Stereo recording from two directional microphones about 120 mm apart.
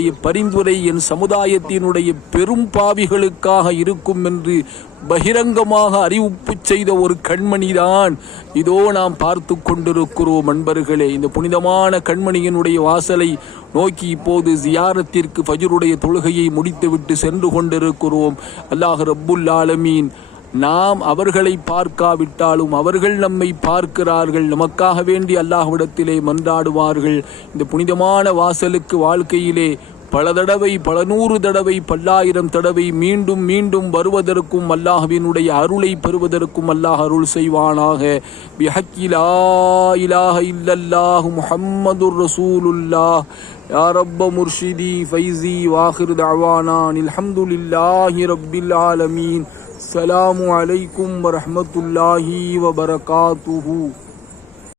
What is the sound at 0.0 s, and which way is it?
Speech, 60° left (ahead or behind).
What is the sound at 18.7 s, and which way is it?
A man's voice, 55° left (ahead or behind).